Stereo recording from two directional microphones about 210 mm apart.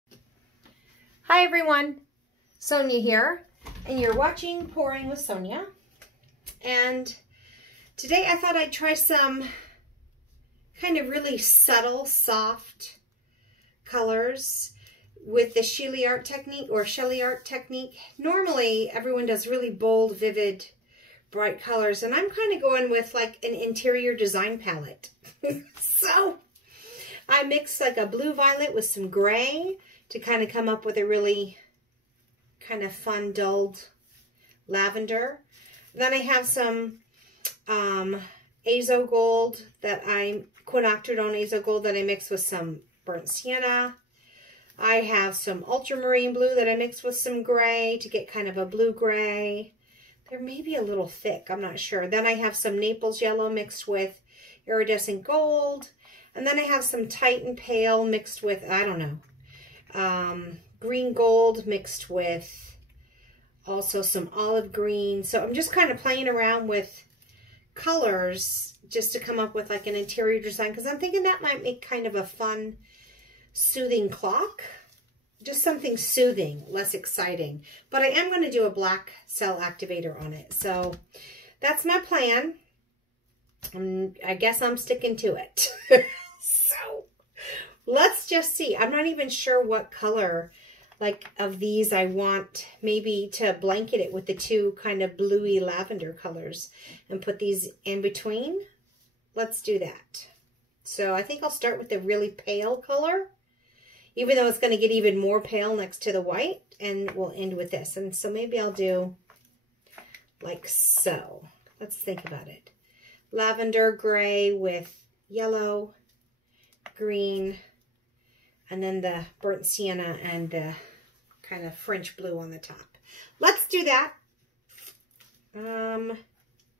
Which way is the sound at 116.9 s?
40° right (ahead or behind).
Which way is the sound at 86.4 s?
35° right (ahead or behind).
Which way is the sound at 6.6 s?
50° right (ahead or behind).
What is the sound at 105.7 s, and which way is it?
Speech, 40° right (ahead or behind).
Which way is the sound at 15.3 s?
45° right (ahead or behind).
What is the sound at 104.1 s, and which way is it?
Speech, 40° right (ahead or behind).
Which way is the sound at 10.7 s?
45° right (ahead or behind).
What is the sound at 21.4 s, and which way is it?
A child's voice, 45° right (ahead or behind).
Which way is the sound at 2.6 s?
15° left (ahead or behind).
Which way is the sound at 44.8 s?
40° right (ahead or behind).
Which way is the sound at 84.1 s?
40° right (ahead or behind).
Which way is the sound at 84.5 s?
45° right (ahead or behind).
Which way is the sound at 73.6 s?
40° right (ahead or behind).